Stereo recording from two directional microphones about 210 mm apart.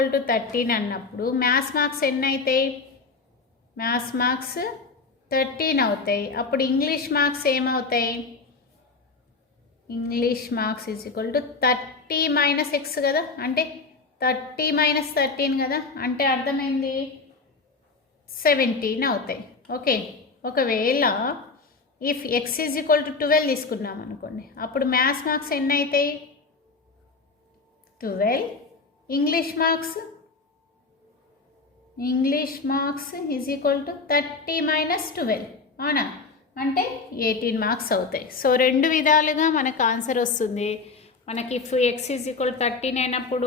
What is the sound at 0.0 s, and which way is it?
A woman's voice, 45° left (ahead or behind).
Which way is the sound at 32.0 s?
45° left (ahead or behind).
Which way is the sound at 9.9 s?
45° left (ahead or behind).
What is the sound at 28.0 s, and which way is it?
A woman's voice, 45° left (ahead or behind).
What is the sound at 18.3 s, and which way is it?
A woman's voice, 45° left (ahead or behind).